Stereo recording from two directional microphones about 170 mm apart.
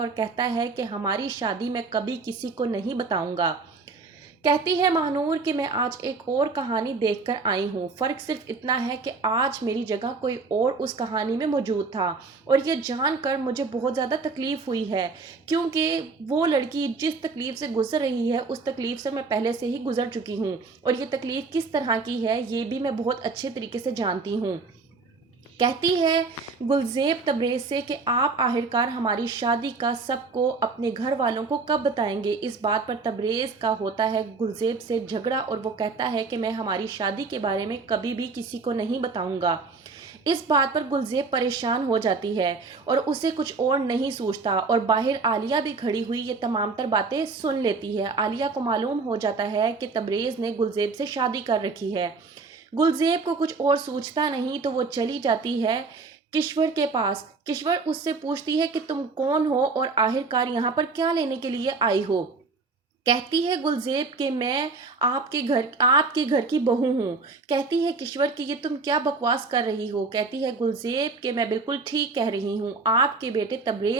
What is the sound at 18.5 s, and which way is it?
A woman's voice, 20° right (ahead or behind).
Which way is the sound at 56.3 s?
20° right (ahead or behind).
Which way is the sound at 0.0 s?
25° right (ahead or behind).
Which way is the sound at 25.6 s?
30° right (ahead or behind).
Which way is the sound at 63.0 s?
30° right (ahead or behind).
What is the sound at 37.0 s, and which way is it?
A woman's voice, 25° right (ahead or behind).